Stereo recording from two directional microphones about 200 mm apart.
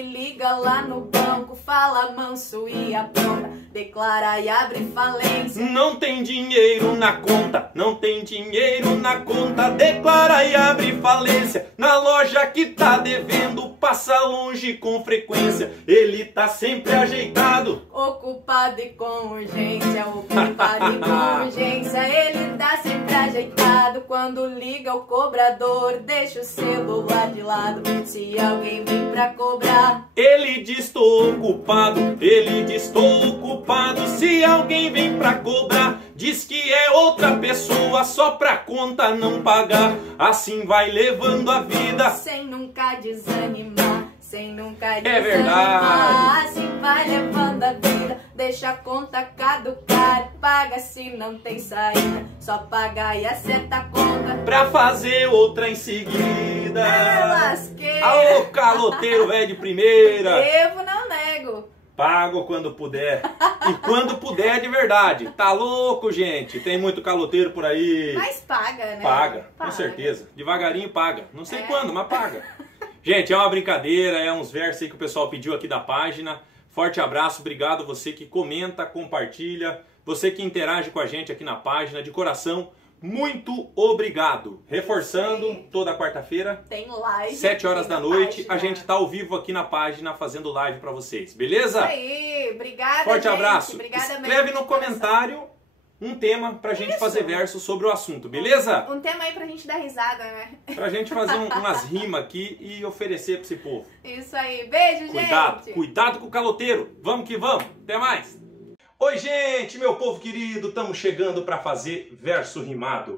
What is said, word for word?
Liga lá no banco, fala manso e apronta, declara e abre falência. Não tem dinheiro na conta, não tem dinheiro na conta, declara e abre falência. Na loja que tá devendo, passa longe com frequência, ele tá sempre ajeitado, ocupado e com urgência, ocupado e com urgência, ele tá sempre ajeitado. Quando liga o cobrador, deixa o celular de lado, se alguém vem pra cobrar, ele diz tô ocupado, ele diz tô ocupado. Se alguém vem pra cobrar, diz que é outra pessoa só pra conta não pagar. Assim vai levando a vida sem nunca desanimar, sem nunca desanimar. É verdade. Assim vai levando a vida, deixa a conta caducar, paga se não tem saída, só paga e acerta a conta pra fazer outra em seguida. É lasqueira. Alô, caloteiro velho de primeira. Devo, não nego. Pago quando puder. E quando puder de verdade. Tá louco, gente? Tem muito caloteiro por aí. Mas paga, né? Paga, paga. Com certeza. Devagarinho paga. Não sei é. quando, mas paga. Gente, é uma brincadeira, é uns versos aí que o pessoal pediu aqui da página. Forte abraço, obrigado você que comenta, compartilha, você que interage com a gente aqui na página, de coração, muito obrigado. Reforçando, sim, toda quarta-feira, tem live, sete horas da noite, página. A gente tá ao vivo aqui na página fazendo live pra vocês, beleza? Isso aí, obrigada, forte gente. abraço. Obrigada. Escreve mesmo no comentário um tema pra gente Isso. fazer verso sobre o assunto, beleza? Um, um tema aí pra gente dar risada, né? Pra gente fazer um, umas rimas aqui e oferecer pra esse povo. Isso aí, beijo, cuidado, gente! Cuidado com o caloteiro, vamos que vamos, até mais! Oi, gente, meu povo querido, estamos chegando pra fazer verso rimado.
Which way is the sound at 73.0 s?
Centre (ahead or behind).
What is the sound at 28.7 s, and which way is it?
Music, 15° left (ahead or behind).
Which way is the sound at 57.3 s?
15° left (ahead or behind).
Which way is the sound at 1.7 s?
15° left (ahead or behind).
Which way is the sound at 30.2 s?
Centre (ahead or behind).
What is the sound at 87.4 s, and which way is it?
Speech, centre (ahead or behind).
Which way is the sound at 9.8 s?
Centre (ahead or behind).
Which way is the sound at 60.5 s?
15° left (ahead or behind).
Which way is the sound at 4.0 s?
15° left (ahead or behind).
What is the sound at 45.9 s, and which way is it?
Music, 15° left (ahead or behind).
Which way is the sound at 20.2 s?
Centre (ahead or behind).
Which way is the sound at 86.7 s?
15° left (ahead or behind).